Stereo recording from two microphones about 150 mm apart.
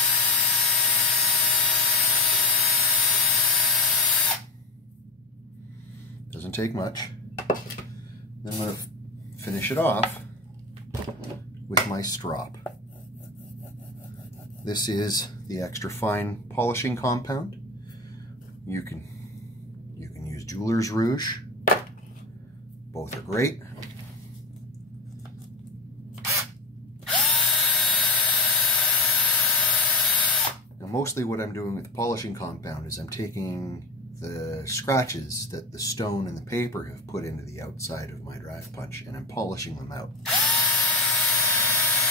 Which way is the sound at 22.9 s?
20° left (ahead or behind).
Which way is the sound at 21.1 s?
25° left (ahead or behind).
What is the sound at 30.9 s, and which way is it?
Speech, 20° left (ahead or behind).